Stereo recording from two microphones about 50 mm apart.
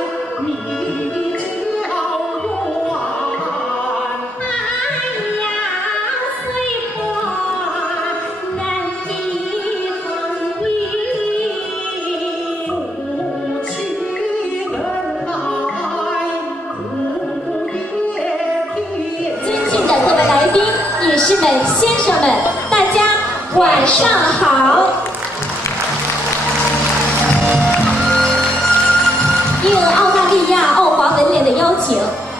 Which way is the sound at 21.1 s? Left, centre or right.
Centre.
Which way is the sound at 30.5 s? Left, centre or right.
Centre.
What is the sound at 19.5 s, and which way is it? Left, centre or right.
Music, centre.